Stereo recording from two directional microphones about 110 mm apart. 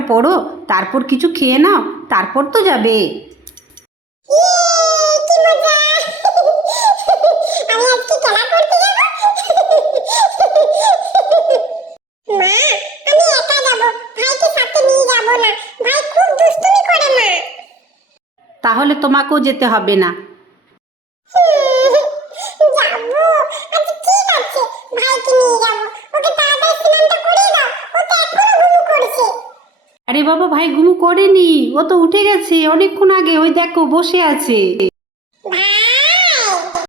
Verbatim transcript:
পড়ো, তারপর কিছু খেয়ে নাও, তারপর তো যাবে। তাহলে তোমাকেও যেতে হবে না। আরে বাবা, ভাই ঘুমু করেনি, ও তো উঠে গেছে অনেকক্ষণ আগে, ওই দেখো বসে আছে।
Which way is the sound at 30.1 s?
45° right (ahead or behind).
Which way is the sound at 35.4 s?
50° right (ahead or behind).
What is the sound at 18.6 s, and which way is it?
A woman's voice, 30° right (ahead or behind).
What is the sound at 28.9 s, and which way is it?
Laughter, 30° right (ahead or behind).